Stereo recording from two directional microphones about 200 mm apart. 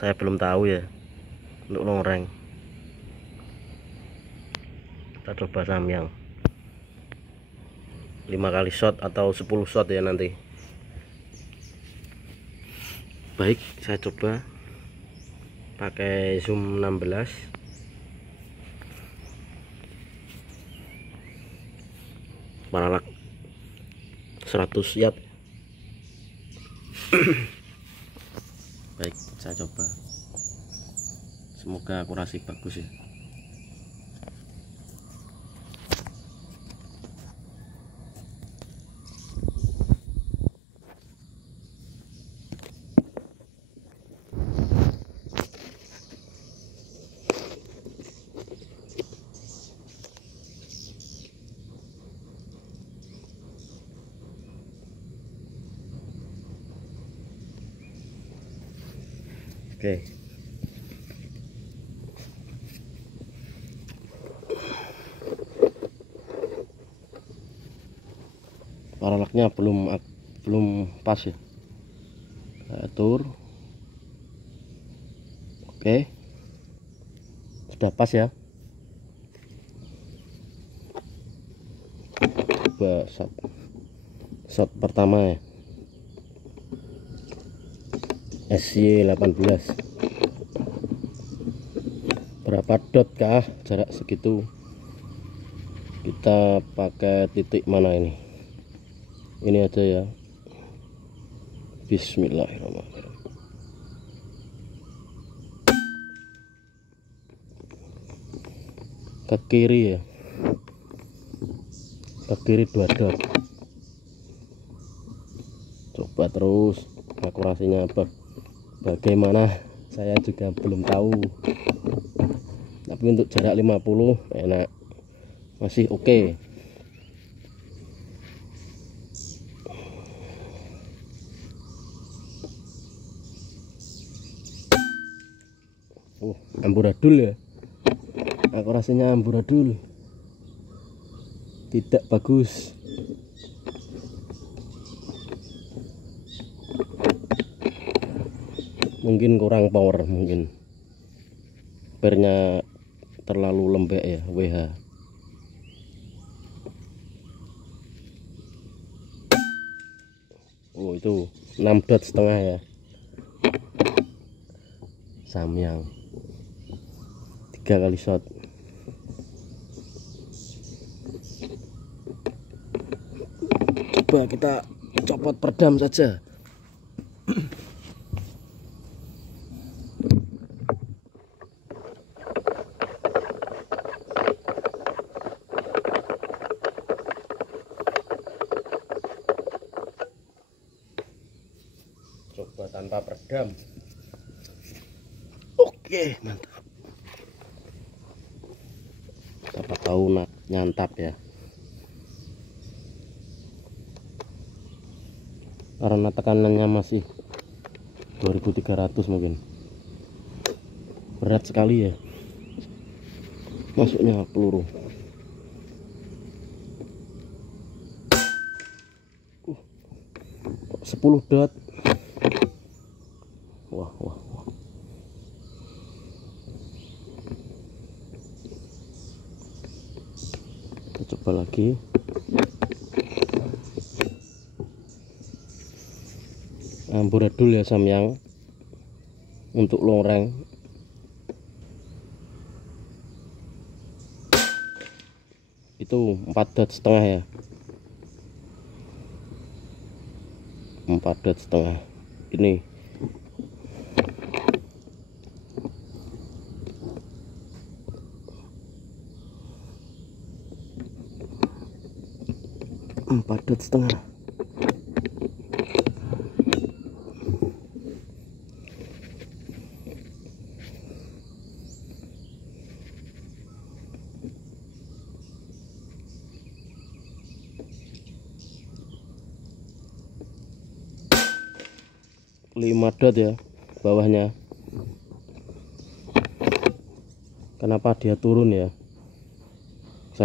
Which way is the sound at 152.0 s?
25° left (ahead or behind).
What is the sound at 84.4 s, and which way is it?
Speech, 35° left (ahead or behind).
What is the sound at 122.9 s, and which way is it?
Speech, 30° left (ahead or behind).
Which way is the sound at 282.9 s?
25° left (ahead or behind).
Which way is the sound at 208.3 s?
20° left (ahead or behind).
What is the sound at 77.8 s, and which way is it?
Speech, 35° left (ahead or behind).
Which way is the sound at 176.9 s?
35° left (ahead or behind).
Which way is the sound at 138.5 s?
30° left (ahead or behind).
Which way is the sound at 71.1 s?
25° left (ahead or behind).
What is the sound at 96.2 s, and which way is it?
Speech, 25° left (ahead or behind).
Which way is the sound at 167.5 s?
35° left (ahead or behind).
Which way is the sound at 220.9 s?
30° left (ahead or behind).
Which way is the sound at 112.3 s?
30° left (ahead or behind).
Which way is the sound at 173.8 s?
30° left (ahead or behind).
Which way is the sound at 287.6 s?
30° left (ahead or behind).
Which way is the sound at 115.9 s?
25° left (ahead or behind).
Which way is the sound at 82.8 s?
25° left (ahead or behind).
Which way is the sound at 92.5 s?
35° left (ahead or behind).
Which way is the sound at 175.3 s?
25° left (ahead or behind).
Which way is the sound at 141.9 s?
30° left (ahead or behind).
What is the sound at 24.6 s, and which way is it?
Speech, 40° left (ahead or behind).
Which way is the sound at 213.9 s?
25° left (ahead or behind).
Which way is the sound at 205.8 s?
25° left (ahead or behind).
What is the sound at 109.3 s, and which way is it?
Speech, 25° left (ahead or behind).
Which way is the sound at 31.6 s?
5° right (ahead or behind).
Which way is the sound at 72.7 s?
25° left (ahead or behind).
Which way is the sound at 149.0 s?
35° left (ahead or behind).